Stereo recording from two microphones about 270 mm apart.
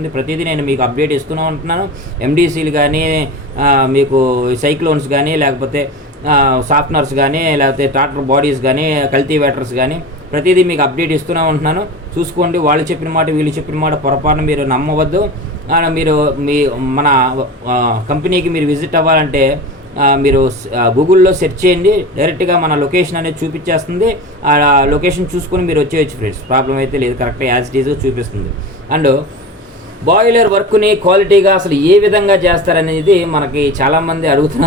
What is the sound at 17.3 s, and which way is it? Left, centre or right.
Speech, right.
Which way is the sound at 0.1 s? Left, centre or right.
Right.